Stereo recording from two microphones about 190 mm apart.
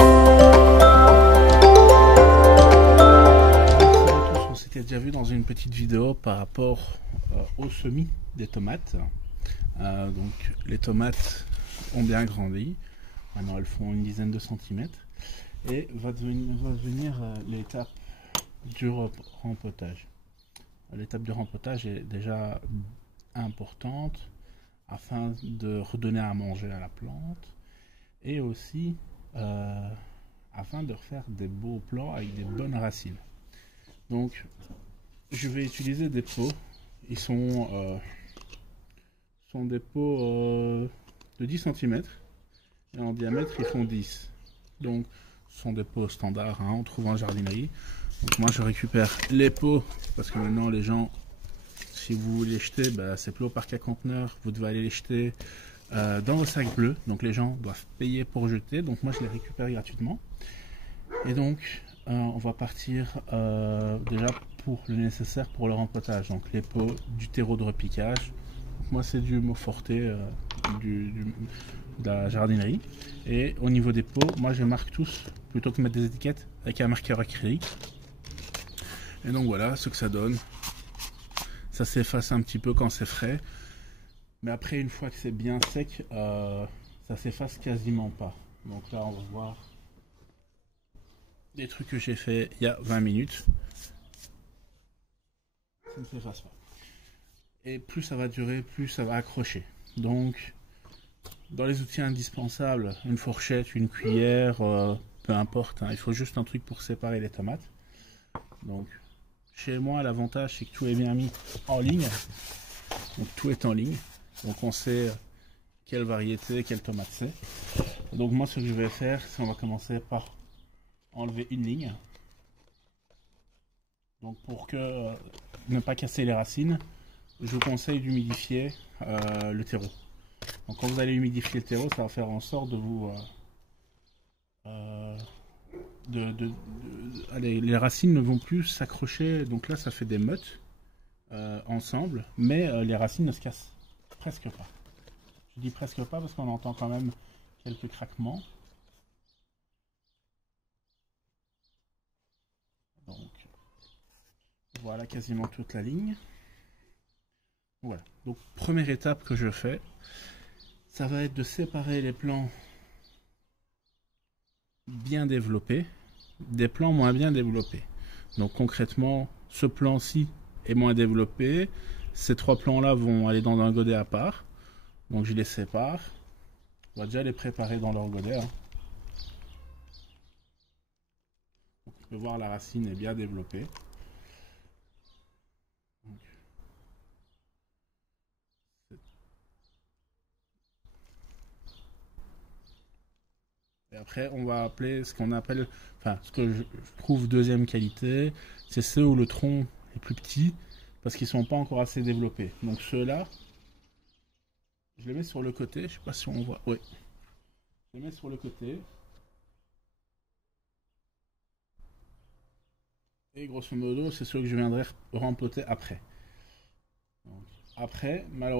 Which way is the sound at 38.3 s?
35° right (ahead or behind).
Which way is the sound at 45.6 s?
60° right (ahead or behind).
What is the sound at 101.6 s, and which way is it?
Speech, 55° right (ahead or behind).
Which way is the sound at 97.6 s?
55° right (ahead or behind).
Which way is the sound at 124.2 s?
40° right (ahead or behind).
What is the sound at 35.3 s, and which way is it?
Speech, 55° right (ahead or behind).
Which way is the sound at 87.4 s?
45° right (ahead or behind).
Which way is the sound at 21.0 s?
55° right (ahead or behind).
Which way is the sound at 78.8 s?
65° right (ahead or behind).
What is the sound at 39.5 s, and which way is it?
Speech, 55° right (ahead or behind).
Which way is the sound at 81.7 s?
65° right (ahead or behind).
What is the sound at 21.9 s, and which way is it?
Speech, 55° right (ahead or behind).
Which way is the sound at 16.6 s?
20° right (ahead or behind).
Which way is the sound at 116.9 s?
40° right (ahead or behind).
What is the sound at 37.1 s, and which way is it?
Speech, 55° right (ahead or behind).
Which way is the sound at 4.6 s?
55° right (ahead or behind).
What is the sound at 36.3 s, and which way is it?
Speech, 30° right (ahead or behind).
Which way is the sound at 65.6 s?
50° right (ahead or behind).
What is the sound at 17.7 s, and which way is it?
Speech, 40° right (ahead or behind).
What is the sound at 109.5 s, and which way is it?
Speech, 60° right (ahead or behind).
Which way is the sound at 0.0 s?
Centre (ahead or behind).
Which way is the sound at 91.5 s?
55° right (ahead or behind).